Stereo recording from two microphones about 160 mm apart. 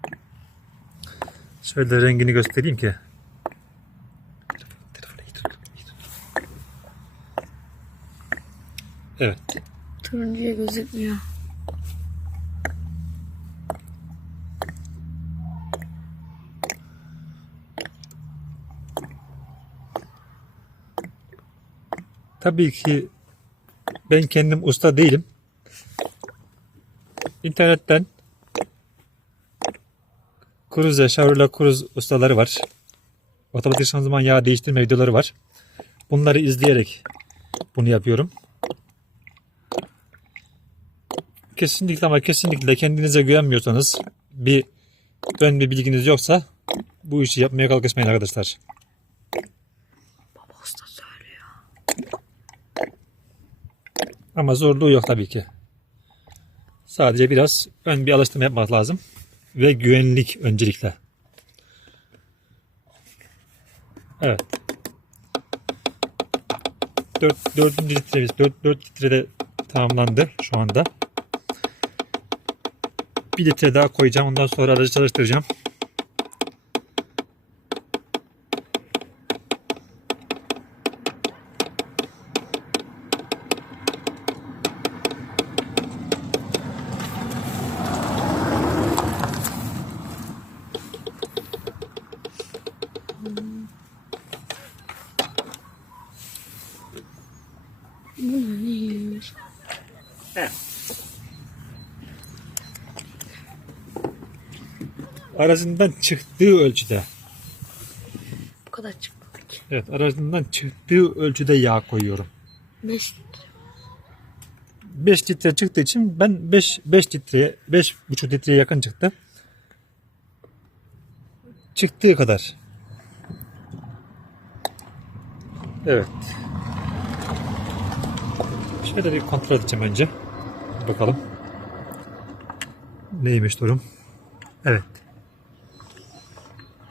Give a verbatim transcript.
Şöyle rengini göstereyim ki. Telefonu iyi tut. İyi tut. Evet. Turuncuya gözükmüyor. Tabii ki ben kendim usta değilim. İnternetten Cruze, Chevrolet Cruze ustaları var. Otomatik şanzıman yağı değiştirme videoları var. Bunları izleyerek bunu yapıyorum. Kesinlikle ama kesinlikle kendinize güvenmiyorsanız, bir ön bir bilginiz yoksa bu işi yapmaya kalkışmayın arkadaşlar. Baba usta söylüyor. Ama zorluğu yok tabii ki. Sadece biraz ön bir alıştırma yapmak lazım. Ve güvenlik öncelikle. Evet. dört, dördüncü litremiz dört, dört litrede tamamlandı şu anda. bir litre daha koyacağım. Ondan sonra aracı çalıştıracağım. Evet. Aracından çıktığı ölçüde. Bu kadar çıkmadı ki. Evet, aracından çıktığı ölçüde yağ koyuyorum. beş litre. beş litre çıktığı için ben beş litreye, beş buçuk litreye yakın çıktı. Çıktığı kadar. Evet. Şöyle bir kontrol edeceğim önce. Bakalım. Neymiş durum? Evet.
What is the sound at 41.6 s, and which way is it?
Speech, 35° right (ahead or behind).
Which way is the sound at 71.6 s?
20° right (ahead or behind).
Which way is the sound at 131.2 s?
25° left (ahead or behind).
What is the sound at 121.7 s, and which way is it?
A man's voice, 40° right (ahead or behind).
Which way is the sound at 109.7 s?
45° right (ahead or behind).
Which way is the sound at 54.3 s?
40° right (ahead or behind).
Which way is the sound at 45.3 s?
40° right (ahead or behind).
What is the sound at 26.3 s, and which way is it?
Drip, 65° right (ahead or behind).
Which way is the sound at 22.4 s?
30° right (ahead or behind).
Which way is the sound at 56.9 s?
40° right (ahead or behind).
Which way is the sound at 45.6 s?
40° right (ahead or behind).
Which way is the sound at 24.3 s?
35° right (ahead or behind).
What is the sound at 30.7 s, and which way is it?
Speech, 30° right (ahead or behind).